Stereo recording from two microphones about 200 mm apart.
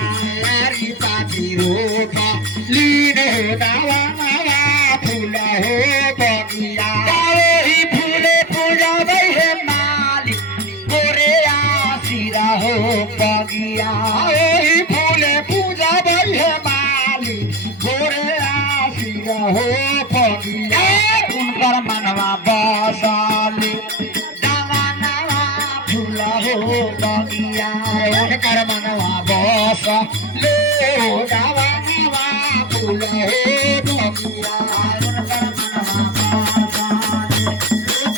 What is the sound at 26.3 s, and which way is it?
Music, 65° left (ahead or behind).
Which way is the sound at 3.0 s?
55° left (ahead or behind).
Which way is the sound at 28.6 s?
70° left (ahead or behind).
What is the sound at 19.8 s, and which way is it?
Music, 60° left (ahead or behind).